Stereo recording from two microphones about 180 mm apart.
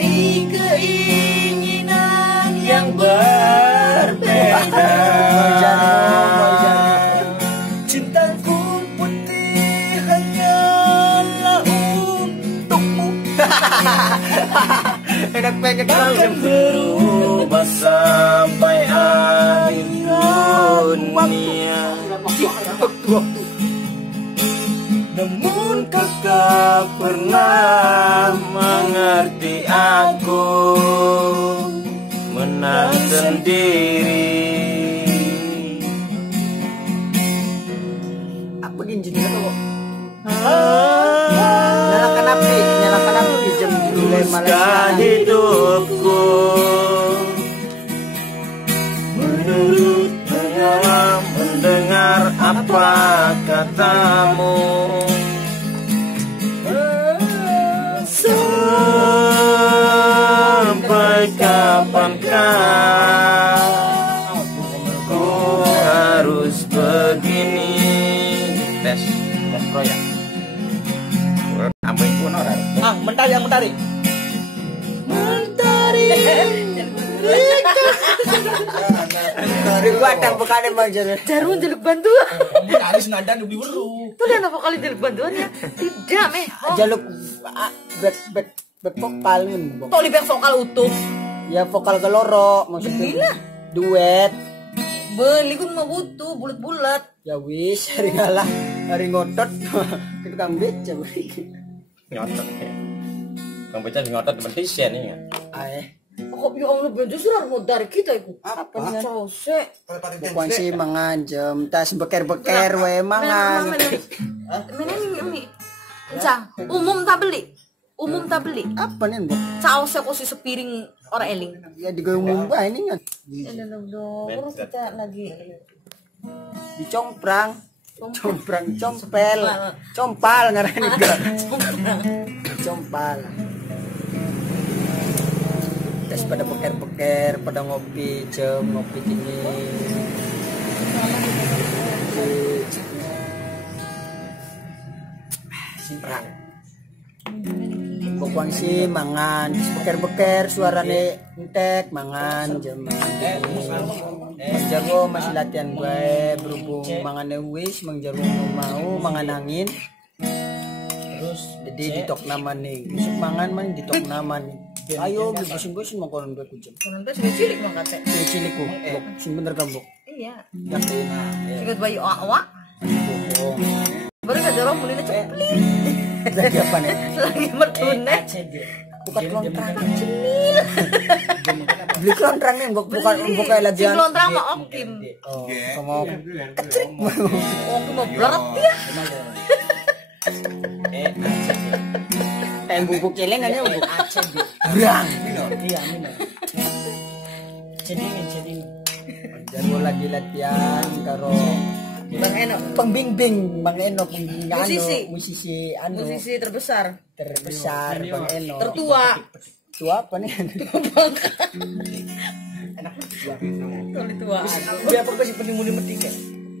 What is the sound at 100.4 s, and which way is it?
Speech, 15° right (ahead or behind).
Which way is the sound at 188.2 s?
10° left (ahead or behind).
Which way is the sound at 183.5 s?
20° right (ahead or behind).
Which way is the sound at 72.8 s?
30° right (ahead or behind).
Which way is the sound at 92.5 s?
Centre (ahead or behind).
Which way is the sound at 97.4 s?
25° right (ahead or behind).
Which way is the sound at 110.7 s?
30° right (ahead or behind).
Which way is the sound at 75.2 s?
25° right (ahead or behind).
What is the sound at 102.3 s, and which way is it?
Speech, 50° right (ahead or behind).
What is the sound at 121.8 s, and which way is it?
Speech, 25° right (ahead or behind).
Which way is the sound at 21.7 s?
25° right (ahead or behind).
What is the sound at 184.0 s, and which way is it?
Speech, 5° left (ahead or behind).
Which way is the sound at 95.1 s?
15° left (ahead or behind).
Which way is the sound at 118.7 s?
20° right (ahead or behind).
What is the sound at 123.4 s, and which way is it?
Speech, 5° left (ahead or behind).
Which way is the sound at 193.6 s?
30° left (ahead or behind).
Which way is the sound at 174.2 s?
10° left (ahead or behind).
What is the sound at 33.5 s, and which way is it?
Music, centre (ahead or behind).